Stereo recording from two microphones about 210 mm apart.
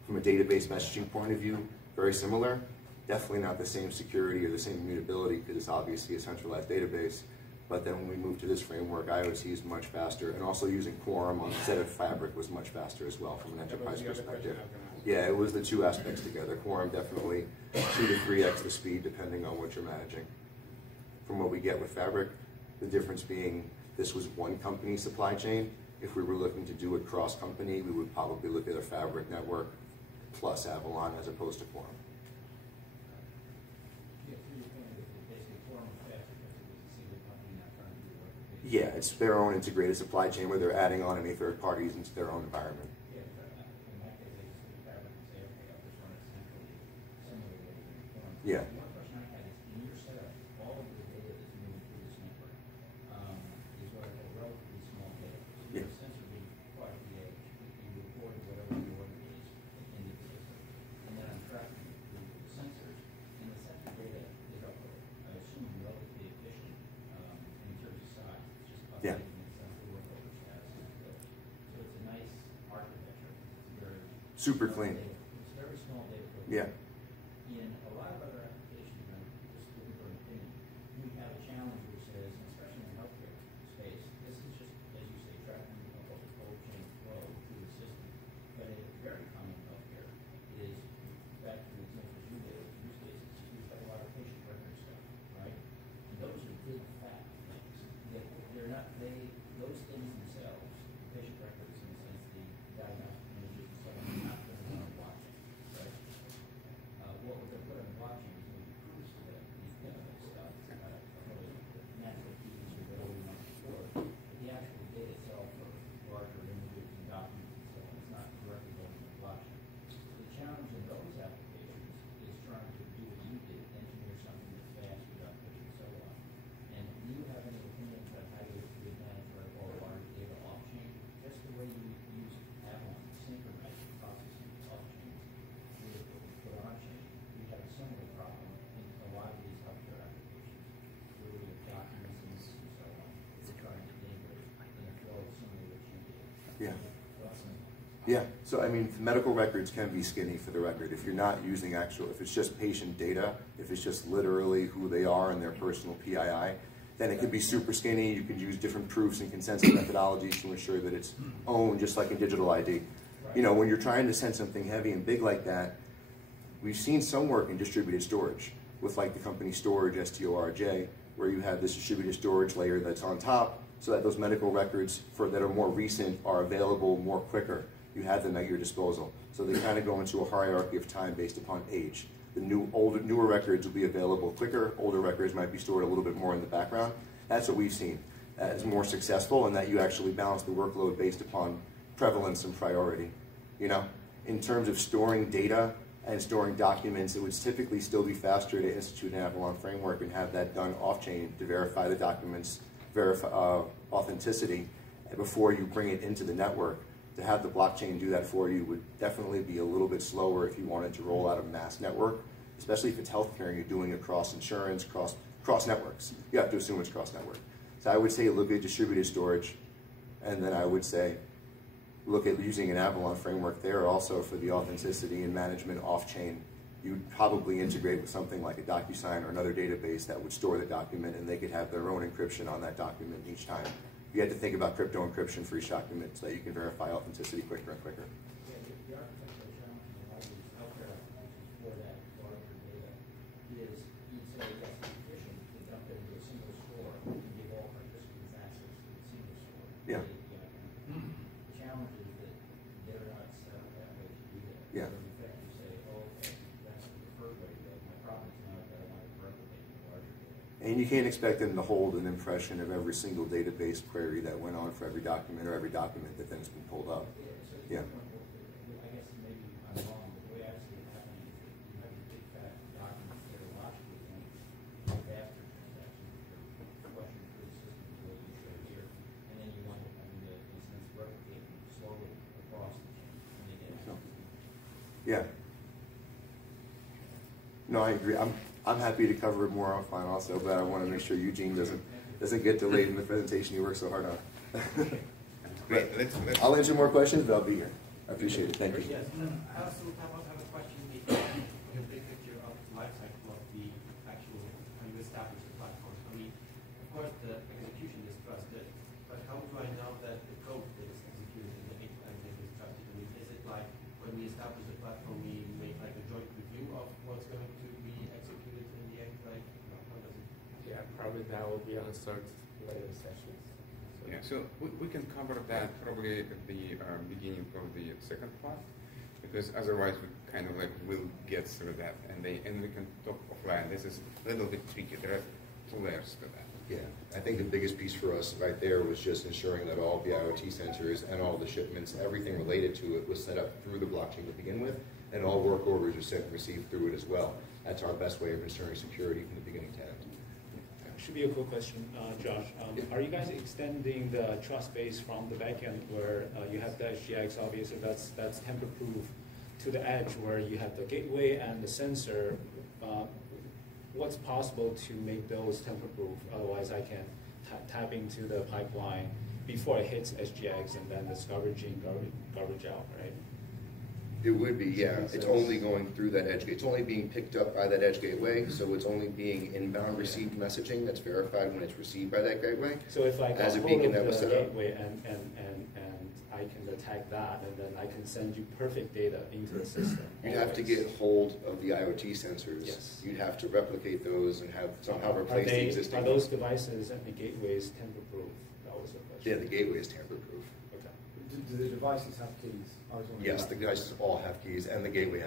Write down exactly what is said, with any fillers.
from a database messaging point of view, very similar. Definitely not the same security or the same immutability because it's obviously a centralized database. But then when we moved to this framework, IoT is much faster, and also using Quorum instead of Fabric was much faster as well from an enterprise perspective. Yeah, it was the two aspects together. Quorum definitely two to three X the speed depending on what you're managing. From what we get with Fabric, the difference being this was one company supply chain. If we were looking to do it cross-company, we would probably look at a Fabric network plus Avalon as opposed to Quorum. Yeah, it's their own integrated supply chain where they're adding on any third parties into their own environment. Yeah. One question I had is, in your setup, all of the data that's moving through this network um, is what I call relatively small data. So yeah. You're essentially quite at the edge. You record whatever the order is in the system. And then I'm tracking it through the sensors. And the sensor data is uploaded, I assume, relatively efficient um, in terms of size. It's just updating yeah. the sensor workload as it goes. So it's a nice architecture. It's very super clean. Data. It's very small data. Yeah. In a lot of other applications, I'm just looking for an opinion, we have a challenge which says, especially in the healthcare space, this is just, as you say, tracking a cold chain flow through the system. But a very common in healthcare is, back to the examples you gave, use cases, you've got a lot of patient record stuff, right? And those are big, fat things. They're, they're not, they, those things themselves, patient records in the sense the diagnostic images and so on, are not going to want to watch it, right? What we're going to put on watching is going to prove to them these benefit stuff, uh, probably natural keys or whatever we want to store. But the actual data itself for larger images and documents and so on is not directly going to watching. So the challenge in those applications is trying to do what you did, engineer something that's fast without pushing and so on. And do you have any opinions about how you would manage what I call large data off-chain? Just the way you use Avalon to synchronize processing off-chain with what we put on-chain. We have a similar problem in a lot of these healthcare applications where we have documents and so on. We're trying to integrate in a flow similar to what you did. Yeah. Yeah. So I mean, medical records can be skinny for the record. If you're not using actual, if it's just patient data, if it's just literally who they are and their personal P I I, then it could be super skinny. You could use different proofs and consensus methodologies to ensure that it's owned, just like in digital I D. You know, when you're trying to send something heavy and big like that, we've seen some work in distributed storage with like the company Storage, S T O R J, where you have this distributed storage layer that's on top so that those medical records for that are more recent are available more quicker. You have them at your disposal. So they kind of go into a hierarchy of time based upon age. The new, older, newer records will be available quicker. Older records might be stored a little bit more in the background. That's what we've seen as more successful, and that you actually balance the workload based upon prevalence and priority. You know, in terms of storing data and storing documents, it would typically still be faster to institute an Avalon framework and have that done off-chain to verify the documents, verify uh, authenticity before you bring it into the network. To have the blockchain do that for you would definitely be a little bit slower if you wanted to roll out a mass network, especially if it's healthcare and you're doing it cross insurance, cross cross networks. You have to assume it's cross network. So I would say look at distributed storage. And then I would say, look at using an Avalon framework there also for the authenticity and management off-chain. You'd probably integrate with something like a DocuSign or another database that would store the document, and they could have their own encryption on that document each time. You have to think about crypto encryption for each document so that you can verify authenticity quicker and quicker. Yeah, the architectural challenge in a lot of these healthcare applications for that larger data is you'd say, yes, it's efficient to dump it into a single store and give all participants access to the single store. Yeah. The challenge is that they're not set up that way to do that. Yeah. So in fact, you say, oh, okay, that's the preferred way to go. My problem is not that I want to replicate the larger data. And you can't expect them to hold an impression of every single database query that went on for every document or every document that then has been pulled up. Yeah. So yeah. I guess maybe I'm wrong, but the way I see it happening is that you have these big fat documents that are logically linked to faster transactions, which are flushing through the system the way you show here, and then you want to, I mean, in a sense, replicate them slowly across the chain when they get so, yeah. No, I agree. I'm I'm happy to cover it more offline also, but I want to make sure Eugene doesn't doesn't get delayed in the presentation you worked so hard on. Great. Let's, let's I'll answer more questions, but I'll be here. I appreciate it. Thank you. Yes. Um, I also have a question regarding the big picture of the life cycle of the actual kind of established platform. I mean, of course, the execution is trusted, but how do I know that the code that is executed in the implementation is trusted? I mean, is it like when we establish a platform, we make like a joint review of what's going to be executed in the end? Like, you know, how does it? Yeah, probably that will be answered later sessions. So. Yeah, so we, we can cover that probably at the uh, beginning of the second part, because otherwise we kind of like will get through that, and they and we can talk offline. This is a little bit tricky. There are two layers to that. Yeah, I think the biggest piece for us right there was just ensuring that all the IoT sensors and all the shipments, everything related to it, was set up through the blockchain to begin with, and all work orders are sent and received through it as well. That's our best way of ensuring security from the beginning to end. Should be a cool question, uh, Josh. Um, yeah. Are you guys extending the trust base from the backend where uh, you have the H G X, obviously that's that's tamper-proof, to the edge where you have the gateway and the sensor? Uh, what's possible to make those tamper-proof? Otherwise, I can tap into the pipeline before it hits H G X, and then it's garbage in, garbage, garbage out, right? It would be, yeah. It's only going through that edge gateway. It's only being picked up by that edge gateway, so it's only being inbound received messaging that's verified when it's received by that gateway. So if I got hold of the gateway and, and, and, and I can detect that, and then I can send you perfect data into the system. You'd have to get hold of the IoT sensors. Yes. You'd have to replicate those and have somehow replace they, the existing. Are those devices and the gateways tamper-proof? That was the question. Yeah, the gateway is tamper-proof. Okay. Do, do the devices have keys? Yes, the devices all have keys, and the gateway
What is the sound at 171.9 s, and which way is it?
Speech, 10° left (ahead or behind).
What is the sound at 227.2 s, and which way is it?
Speech, 15° left (ahead or behind).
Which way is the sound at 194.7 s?
15° left (ahead or behind).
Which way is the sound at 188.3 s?
15° left (ahead or behind).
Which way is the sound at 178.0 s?
15° left (ahead or behind).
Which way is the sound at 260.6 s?
15° left (ahead or behind).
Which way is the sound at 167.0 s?
15° left (ahead or behind).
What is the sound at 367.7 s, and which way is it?
Speech, 40° left (ahead or behind).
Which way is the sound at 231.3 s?
15° left (ahead or behind).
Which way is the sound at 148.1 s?
15° left (ahead or behind).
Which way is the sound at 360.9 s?
40° left (ahead or behind).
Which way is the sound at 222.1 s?
15° left (ahead or behind).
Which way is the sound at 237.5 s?
10° left (ahead or behind).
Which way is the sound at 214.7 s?
15° left (ahead or behind).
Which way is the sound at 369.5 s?
40° left (ahead or behind).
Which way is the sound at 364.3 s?
35° left (ahead or behind).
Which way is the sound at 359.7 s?
40° left (ahead or behind).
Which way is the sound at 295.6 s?
45° left (ahead or behind).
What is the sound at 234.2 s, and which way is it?
Speech, 15° left (ahead or behind).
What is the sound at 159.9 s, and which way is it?
Speech, 15° left (ahead or behind).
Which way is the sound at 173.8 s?
15° left (ahead or behind).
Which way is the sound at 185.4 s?
15° left (ahead or behind).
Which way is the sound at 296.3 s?
20° left (ahead or behind).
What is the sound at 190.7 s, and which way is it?
Speech, 15° left (ahead or behind).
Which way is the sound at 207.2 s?
15° left (ahead or behind).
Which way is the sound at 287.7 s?
15° left (ahead or behind).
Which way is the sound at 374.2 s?
45° left (ahead or behind).